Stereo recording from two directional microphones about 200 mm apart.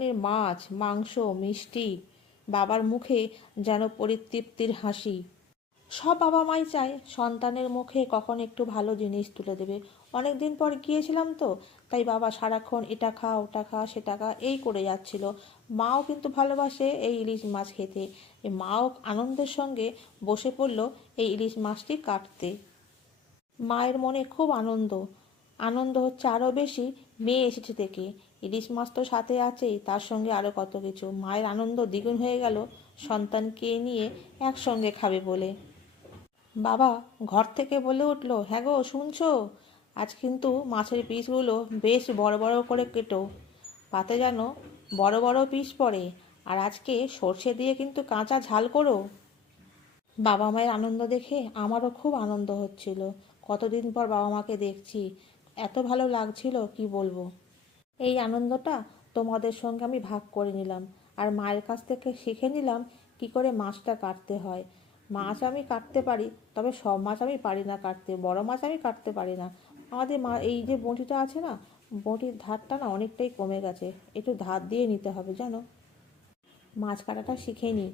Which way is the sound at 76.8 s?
25° left (ahead or behind).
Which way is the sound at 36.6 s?
25° left (ahead or behind).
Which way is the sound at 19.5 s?
30° left (ahead or behind).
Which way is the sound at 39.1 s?
25° left (ahead or behind).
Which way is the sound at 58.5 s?
25° left (ahead or behind).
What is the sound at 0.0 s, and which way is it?
A woman's voice, 30° left (ahead or behind).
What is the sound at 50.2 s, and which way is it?
Speech, 25° left (ahead or behind).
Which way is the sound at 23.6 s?
25° left (ahead or behind).